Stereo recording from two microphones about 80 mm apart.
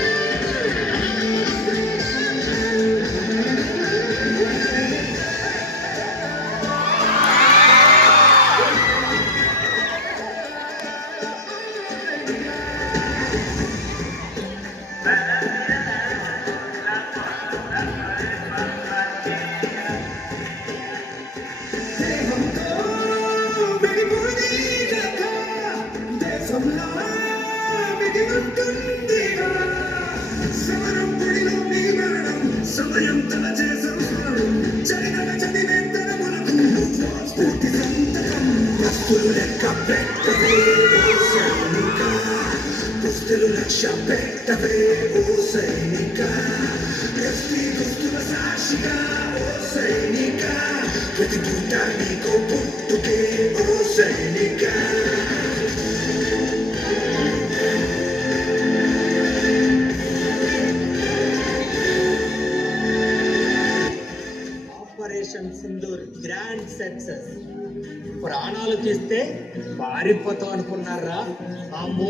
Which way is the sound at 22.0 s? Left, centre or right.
Left.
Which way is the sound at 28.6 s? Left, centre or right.
Left.